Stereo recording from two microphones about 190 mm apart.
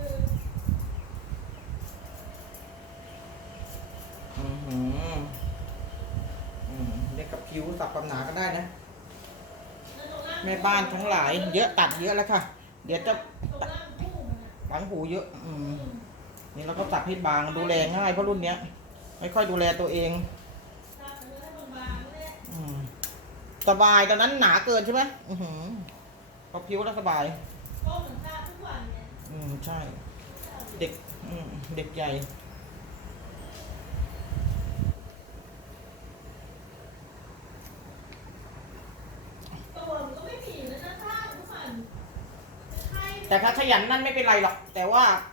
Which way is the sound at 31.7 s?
35° right (ahead or behind).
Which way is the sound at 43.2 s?
40° right (ahead or behind).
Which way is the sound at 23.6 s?
40° right (ahead or behind).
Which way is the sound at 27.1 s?
35° right (ahead or behind).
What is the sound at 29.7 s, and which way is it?
A woman's voice, 30° right (ahead or behind).